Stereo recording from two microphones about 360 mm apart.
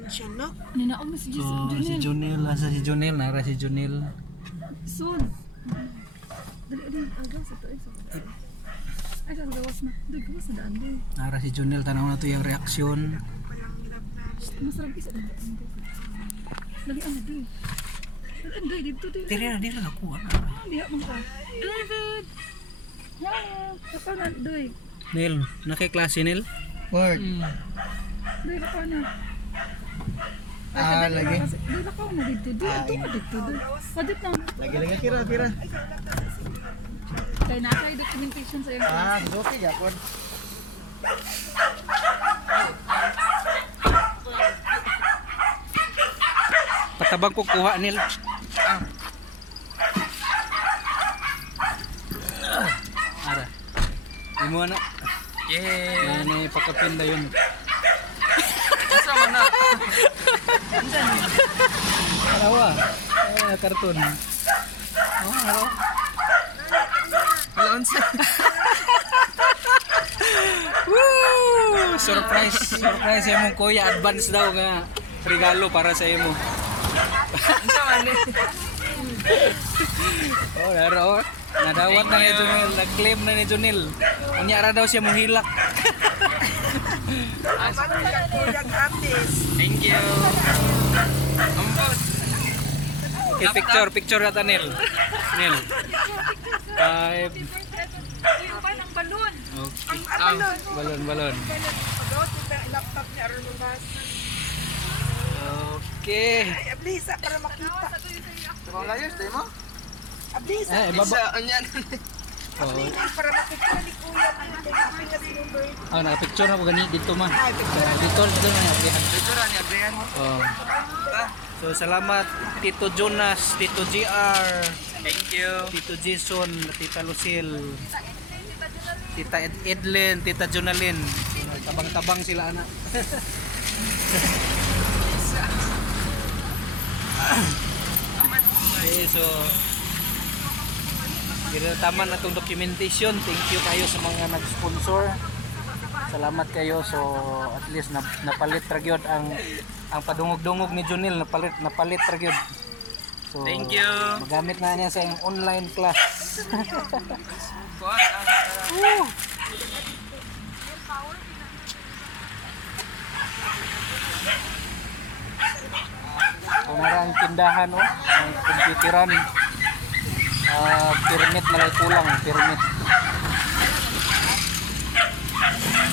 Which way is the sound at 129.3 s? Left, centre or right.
Centre.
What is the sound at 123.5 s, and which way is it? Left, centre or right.
Speech, left.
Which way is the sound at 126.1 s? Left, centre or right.
Left.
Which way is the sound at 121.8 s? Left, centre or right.
Left.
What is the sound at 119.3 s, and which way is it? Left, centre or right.
Speech, left.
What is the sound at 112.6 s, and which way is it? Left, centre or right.
Speech, left.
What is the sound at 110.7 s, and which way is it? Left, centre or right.
Speech, left.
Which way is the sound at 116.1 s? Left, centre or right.
Left.